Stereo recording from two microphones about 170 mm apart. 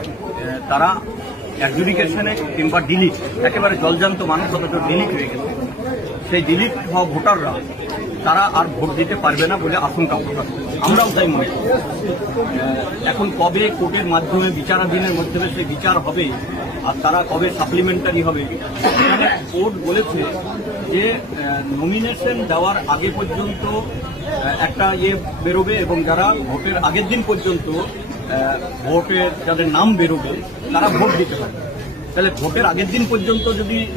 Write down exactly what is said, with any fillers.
তারা অ্যাডজুডিকেশনে কিংবা ডিলিট একেবারে জলজান্ত মানুষ অথচ ডিলিট হয়ে গেছে, সেই ডিলিট হওয়া ভোটাররা তারা আর ভোট দিতে পারবে না বলে আশঙ্কা প্রকাশ করছে। আমরাও তাই মনে করি। এখন কবে কোর্টের মাধ্যমে বিচারাধীনের মাধ্যমে সেই বিচার হবে আর তারা কবে সাপ্লিমেন্টারি হবে, এখানে কোর্ট বলেছে যে নমিনেশন দেওয়ার আগে পর্যন্ত একটা ইয়ে বেরোবে এবং যারা ভোটের আগের দিন পর্যন্ত ভোটের যাদের নাম বেরোবে তারা ভোট দিতে পারবে। তাহলে ভোটের আগের দিন পর্যন্ত যদি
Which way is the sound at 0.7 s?
10° left (ahead or behind).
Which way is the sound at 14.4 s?
20° left (ahead or behind).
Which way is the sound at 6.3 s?
15° left (ahead or behind).